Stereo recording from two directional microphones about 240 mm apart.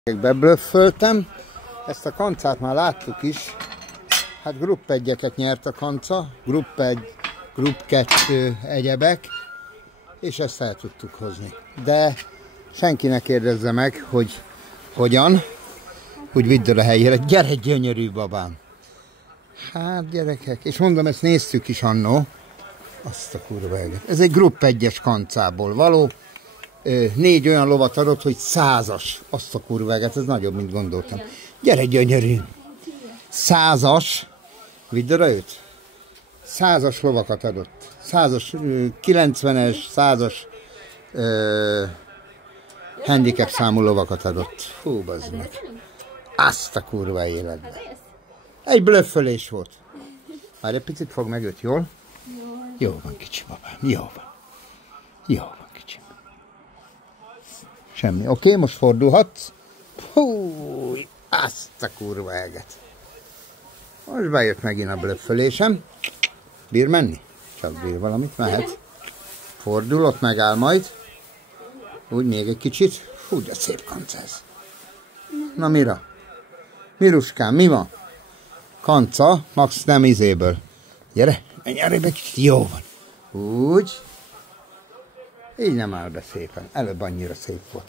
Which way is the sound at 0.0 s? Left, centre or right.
Centre.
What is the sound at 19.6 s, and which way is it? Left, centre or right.
Speech, right.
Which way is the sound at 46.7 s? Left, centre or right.
Right.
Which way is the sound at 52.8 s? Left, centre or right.
Left.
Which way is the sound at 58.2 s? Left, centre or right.
Centre.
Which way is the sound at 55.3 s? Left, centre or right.
Left.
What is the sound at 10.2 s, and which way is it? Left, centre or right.
Speech, left.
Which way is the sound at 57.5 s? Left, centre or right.
Left.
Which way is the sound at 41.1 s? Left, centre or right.
Centre.